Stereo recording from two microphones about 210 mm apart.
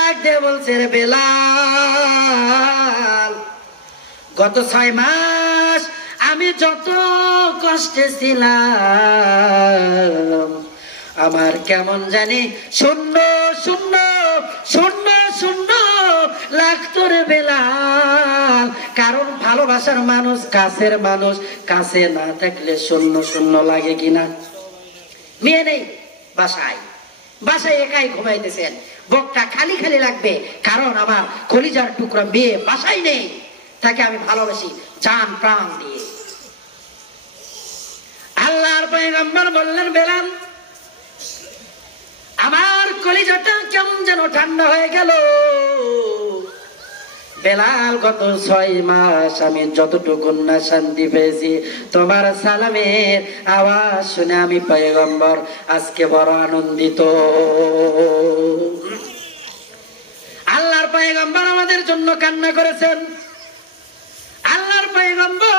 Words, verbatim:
বলছে বেলাল, গত ছয় মাস আমি যত কষ্টে ছিলাম, আমার কেমন জানি শূন্য শূন্য শূন্য শূন্য লাগতো রে বেলাল। কারণ ভালোবাসার মানুষ, কাছের মানুষ কাছে না থাকলে শূন্য শূন্য লাগে কিনা? মেয়ে নেই বাসায়, বাসায় একাই ঘুমাইতেছেন, বুকটা খালি খালি লাগবে, কারণ আমার কলিজার টুকরা মেয়ে বাসায় নেই, তাকে আমি ভালোবাসি জান প্রাণ দিয়ে। আল্লাহর পয়গম্বর বললেন, বেলাল আমার কলিজাটা কেমন যেন ঠান্ডা হয়ে গেল। বেলাল, গত ছয় মাস আমি যতটুকু না শান্তি পেয়েছি তোমার সালামের আওয়াজ শুনে আমি পয়গম্বর আজকে বড় আনন্দিত। আল্লাহর পয়গম্বর আমাদের জন্য কান্না করেছেন। আল্লাহর পয়গম্বর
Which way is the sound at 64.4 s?
55° left (ahead or behind).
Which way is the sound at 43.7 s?
55° left (ahead or behind).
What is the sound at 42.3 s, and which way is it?
Speech, 55° left (ahead or behind).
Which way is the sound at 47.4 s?
55° left (ahead or behind).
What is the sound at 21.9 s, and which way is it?
A man's voice, 55° left (ahead or behind).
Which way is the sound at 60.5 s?
55° left (ahead or behind).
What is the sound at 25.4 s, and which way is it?
A man's voice, 55° left (ahead or behind).